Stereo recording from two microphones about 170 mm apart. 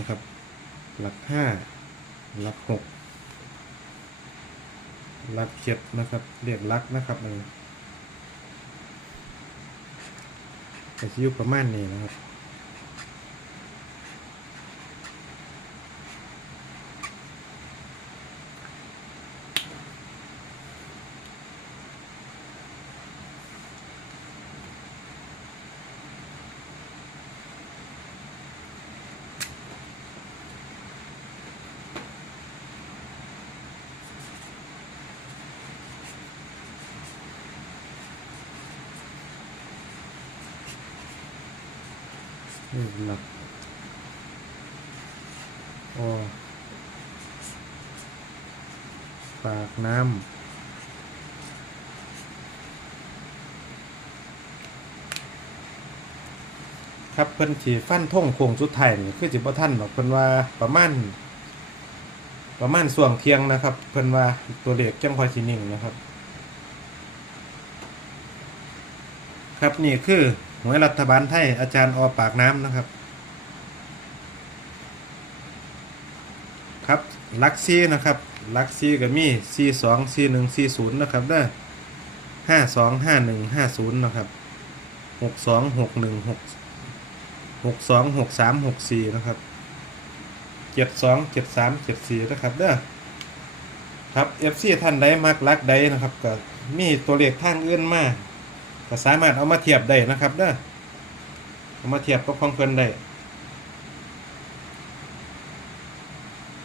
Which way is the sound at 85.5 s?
55° right (ahead or behind).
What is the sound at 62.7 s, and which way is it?
Speech, 30° right (ahead or behind).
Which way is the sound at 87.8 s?
50° right (ahead or behind).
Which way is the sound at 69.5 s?
50° right (ahead or behind).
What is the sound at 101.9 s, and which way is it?
Speech, 40° right (ahead or behind).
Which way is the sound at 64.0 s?
35° right (ahead or behind).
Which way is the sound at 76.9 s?
50° right (ahead or behind).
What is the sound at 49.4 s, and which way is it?
Speech, 55° right (ahead or behind).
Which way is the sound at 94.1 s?
35° right (ahead or behind).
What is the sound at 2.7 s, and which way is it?
Speech, 45° right (ahead or behind).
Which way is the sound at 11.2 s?
50° right (ahead or behind).